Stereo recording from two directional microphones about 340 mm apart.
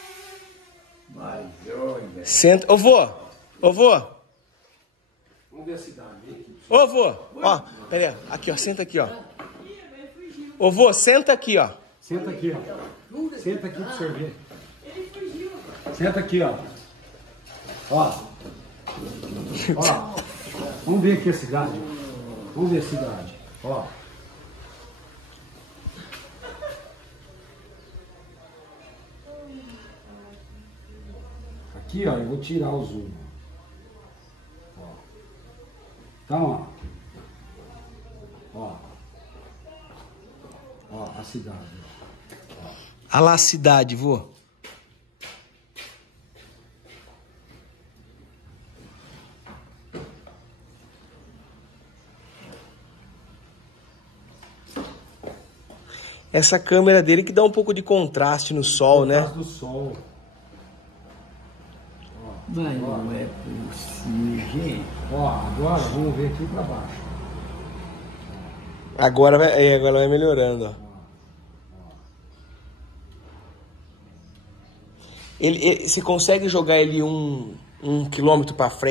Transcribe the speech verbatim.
Vai, joia. Senta. Ô, vô. Ô, vô. Vamos ver se dá aqui. Ô, vô. Ó, pera aí. Aqui, ó. Senta aqui, ó. Ô, vô, senta aqui, ó. Senta aqui, ó. Senta aqui pra você ver. Ele fugiu. Senta aqui, ó. Ó. Ó. Vamos ver aqui a cidade. Vamos ver a cidade. Ó. Aqui, ó, eu vou tirar o zoom. Ó. Então, ó. Ó. Ó, a cidade. Ó. Olha lá a cidade, vô. Essa câmera dele que dá um pouco de contraste no sol, né? Contraste do sol. Mas não é possível, gente. Ó, agora vamos ver aqui pra baixo. Agora vai, é, agora vai melhorando, ó. Ele, ele, você consegue jogar ele um, um quilômetro pra frente?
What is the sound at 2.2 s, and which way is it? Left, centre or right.
A man's voice, left.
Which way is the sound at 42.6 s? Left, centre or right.
Left.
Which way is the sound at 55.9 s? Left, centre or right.
Centre.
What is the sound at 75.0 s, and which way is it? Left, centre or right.
A man's voice, centre.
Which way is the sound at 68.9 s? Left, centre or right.
Centre.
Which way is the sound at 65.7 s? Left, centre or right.
Centre.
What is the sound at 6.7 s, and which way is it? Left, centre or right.
A man's voice, left.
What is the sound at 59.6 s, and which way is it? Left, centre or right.
A man's voice, centre.